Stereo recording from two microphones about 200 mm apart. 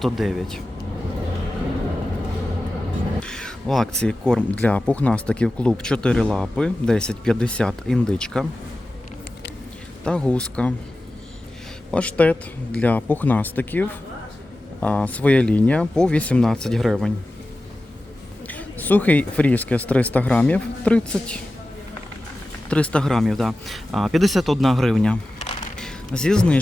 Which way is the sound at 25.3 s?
30° left (ahead or behind).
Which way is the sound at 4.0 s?
5° left (ahead or behind).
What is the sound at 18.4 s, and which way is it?
Speech, 10° left (ahead or behind).